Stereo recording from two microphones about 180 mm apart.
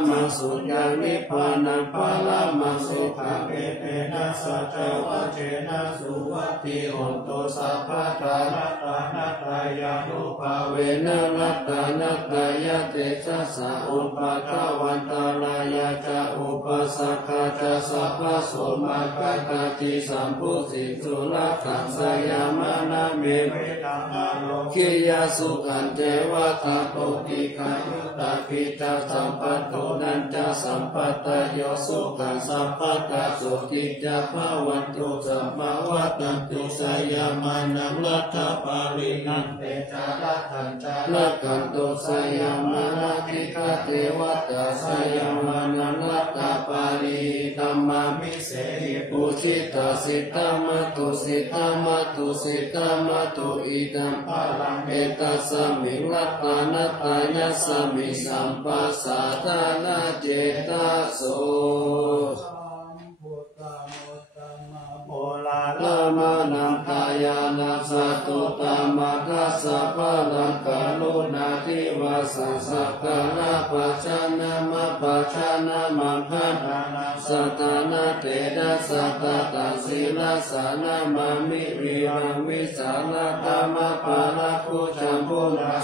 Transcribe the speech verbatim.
มังสุญญานิพพานังพาลามังสุขะเกเตนะสัจวัชเชนะสุวัตติโหตุสัพพะทานัตตานัตตายานุภาเวนะรัตตานัตตายะเตชะสะอุปะทวันตารายะจะอุปสักขะจะสัพพะโสมาคะกติสัมพุสิสุละกัสสยามะนะเมเวตังอโลคิยาสุขันเทวะตาโตติกายุตาปิตาสัมปัตโตนันจะสัมปัตตโยสุขังสัพพะตาสุติจะภาวันตุสัมมาวัตันตุสยามานังลัทธปารินันเตจารัตันจารักันตุสยามานาทิกาเทวตาสยามานังลัทธปาริธัมมามิเสหิปุชิตาสิตามะตุสิตามะตุสิตามะตุอิดัมภาลังเอตัสสมิงลัตตานัตตายะสมิสัมปัสสะทานาเจตโสโอลาลามานังทายานาสัตุตามะคัสสะพะลังกาลุนาทิวาสัสสะกะระปัจจานะมะปัจจานะมังคะนานาสัตตานะเตนะสัตตะตังศีลสานะมามิวิรังวิสานะธรรมะปานะคุจัมพุ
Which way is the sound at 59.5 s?
25° left (ahead or behind).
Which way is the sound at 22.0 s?
25° left (ahead or behind).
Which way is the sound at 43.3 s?
25° left (ahead or behind).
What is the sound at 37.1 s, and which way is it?
Mantra, 20° left (ahead or behind).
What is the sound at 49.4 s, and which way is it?
Mantra, 25° left (ahead or behind).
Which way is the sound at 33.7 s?
25° left (ahead or behind).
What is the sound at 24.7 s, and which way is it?
Mantra, 25° left (ahead or behind).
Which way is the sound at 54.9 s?
20° left (ahead or behind).